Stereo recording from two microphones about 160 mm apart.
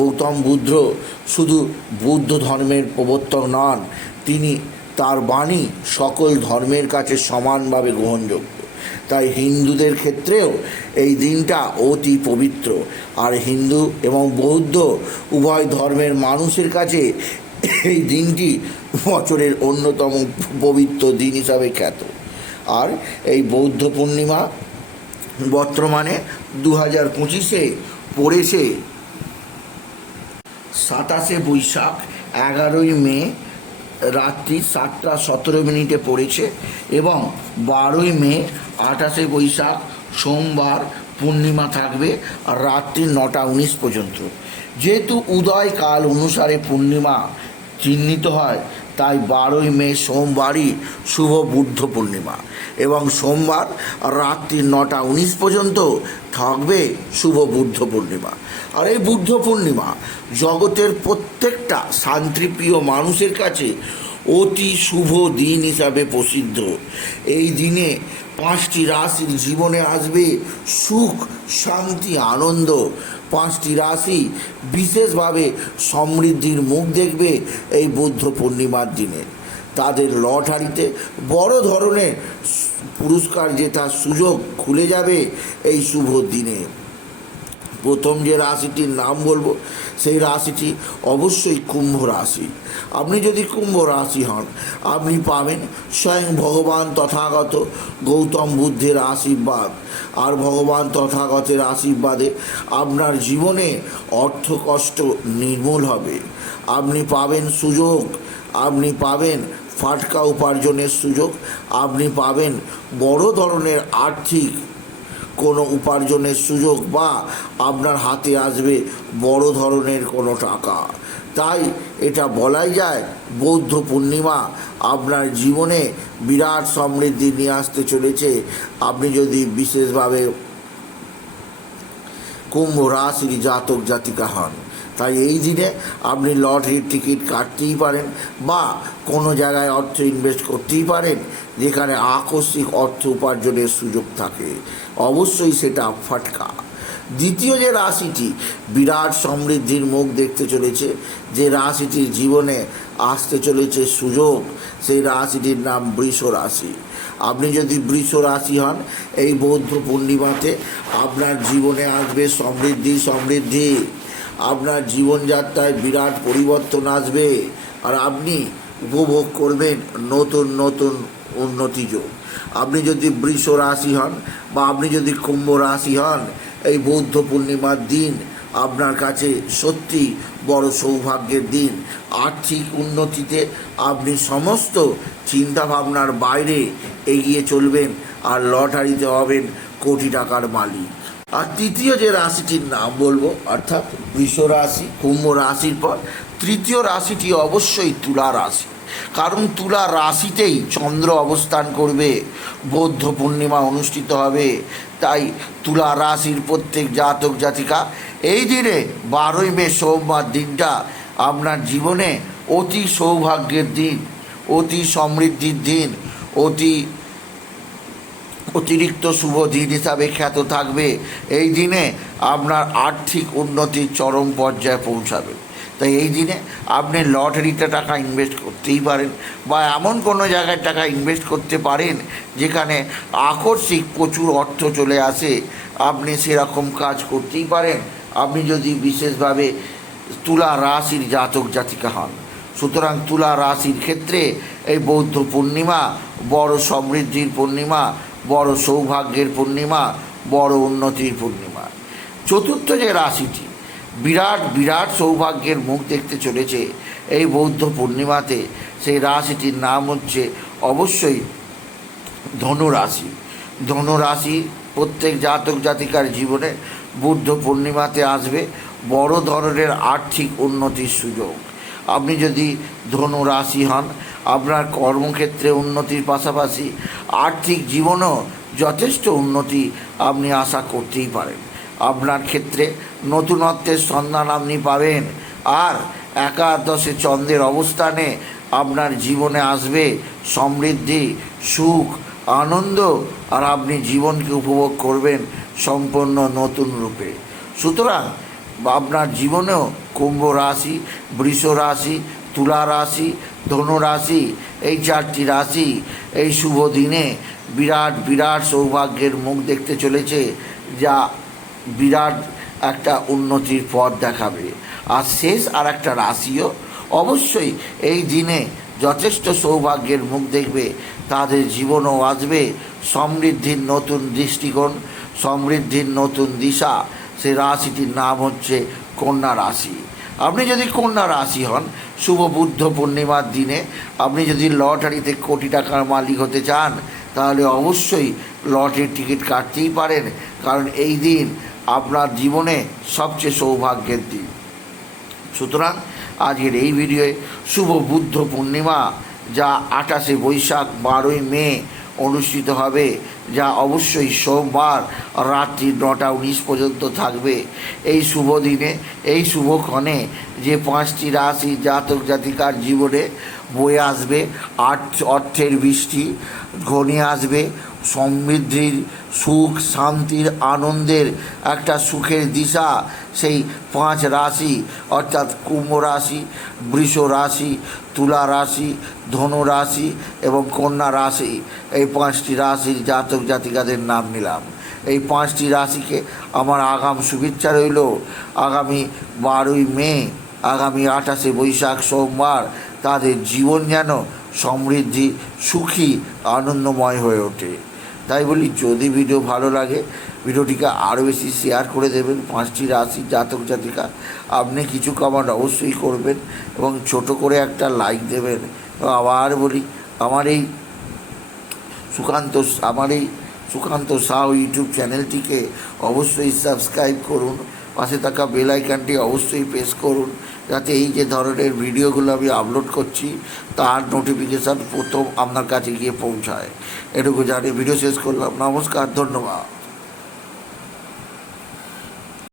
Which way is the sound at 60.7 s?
20° left (ahead or behind).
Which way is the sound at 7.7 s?
40° left (ahead or behind).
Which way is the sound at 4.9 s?
30° left (ahead or behind).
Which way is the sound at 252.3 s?
10° right (ahead or behind).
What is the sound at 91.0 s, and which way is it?
A man's voice, 45° left (ahead or behind).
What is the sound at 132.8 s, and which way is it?
A man's voice, 35° left (ahead or behind).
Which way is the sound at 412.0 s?
5° right (ahead or behind).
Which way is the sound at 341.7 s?
Centre (ahead or behind).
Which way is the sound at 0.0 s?
25° left (ahead or behind).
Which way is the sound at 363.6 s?
10° left (ahead or behind).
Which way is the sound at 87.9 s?
45° left (ahead or behind).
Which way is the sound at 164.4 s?
35° left (ahead or behind).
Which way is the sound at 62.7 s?
35° left (ahead or behind).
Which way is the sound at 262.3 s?
10° right (ahead or behind).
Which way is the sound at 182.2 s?
30° left (ahead or behind).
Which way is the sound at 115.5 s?
45° left (ahead or behind).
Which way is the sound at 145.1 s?
40° left (ahead or behind).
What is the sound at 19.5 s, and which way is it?
A man's voice, 35° left (ahead or behind).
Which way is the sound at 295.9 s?
15° right (ahead or behind).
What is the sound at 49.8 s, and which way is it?
A man's voice, 30° left (ahead or behind).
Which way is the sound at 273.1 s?
10° right (ahead or behind).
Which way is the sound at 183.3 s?
40° left (ahead or behind).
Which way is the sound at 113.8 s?
40° left (ahead or behind).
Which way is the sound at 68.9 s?
50° left (ahead or behind).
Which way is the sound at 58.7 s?
35° left (ahead or behind).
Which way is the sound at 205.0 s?
5° right (ahead or behind).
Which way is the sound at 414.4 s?
20° left (ahead or behind).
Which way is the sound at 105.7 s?
45° left (ahead or behind).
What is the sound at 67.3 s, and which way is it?
Speech, 55° left (ahead or behind).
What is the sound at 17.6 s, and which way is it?
A man's voice, 35° left (ahead or behind).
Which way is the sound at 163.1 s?
50° left (ahead or behind).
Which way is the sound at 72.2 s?
35° left (ahead or behind).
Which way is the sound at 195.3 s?
25° left (ahead or behind).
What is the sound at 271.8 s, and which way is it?
A man's voice, 10° right (ahead or behind).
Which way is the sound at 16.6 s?
20° left (ahead or behind).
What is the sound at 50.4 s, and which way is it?
A man's voice, 10° left (ahead or behind).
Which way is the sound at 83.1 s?
45° left (ahead or behind).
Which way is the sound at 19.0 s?
20° left (ahead or behind).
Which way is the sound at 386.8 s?
5° right (ahead or behind).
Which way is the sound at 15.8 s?
40° left (ahead or behind).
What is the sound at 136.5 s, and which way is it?
A man's voice, 35° left (ahead or behind).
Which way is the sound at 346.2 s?
Centre (ahead or behind).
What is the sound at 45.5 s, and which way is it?
A man's voice, 40° left (ahead or behind).